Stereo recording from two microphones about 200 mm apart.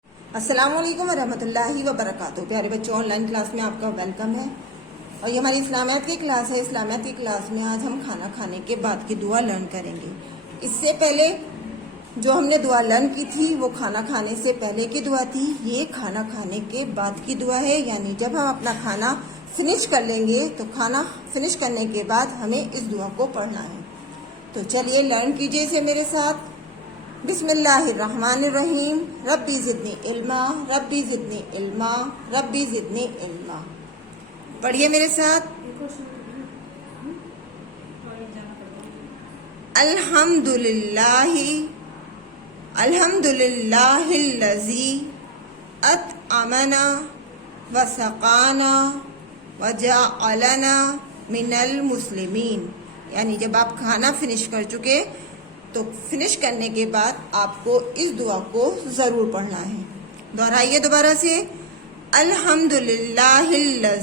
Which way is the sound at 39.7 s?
45° right (ahead or behind).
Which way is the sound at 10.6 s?
25° right (ahead or behind).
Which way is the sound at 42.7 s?
40° right (ahead or behind).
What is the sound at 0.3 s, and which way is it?
A woman's voice, 20° right (ahead or behind).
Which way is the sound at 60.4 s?
45° right (ahead or behind).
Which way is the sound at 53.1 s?
40° right (ahead or behind).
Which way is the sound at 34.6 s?
40° right (ahead or behind).